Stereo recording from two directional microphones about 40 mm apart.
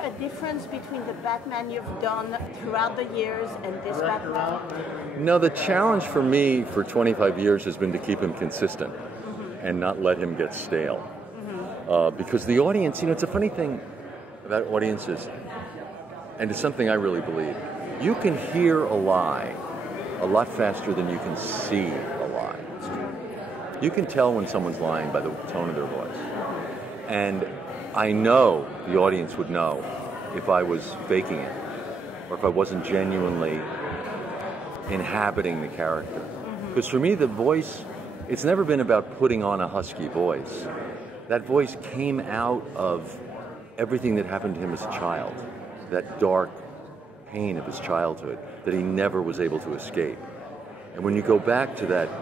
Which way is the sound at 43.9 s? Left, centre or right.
Right.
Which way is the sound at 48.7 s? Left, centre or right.
Right.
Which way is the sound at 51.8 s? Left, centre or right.
Right.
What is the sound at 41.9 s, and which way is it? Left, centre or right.
Speech, right.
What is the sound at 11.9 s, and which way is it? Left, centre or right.
Speech, right.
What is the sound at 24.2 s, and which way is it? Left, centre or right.
Speech, right.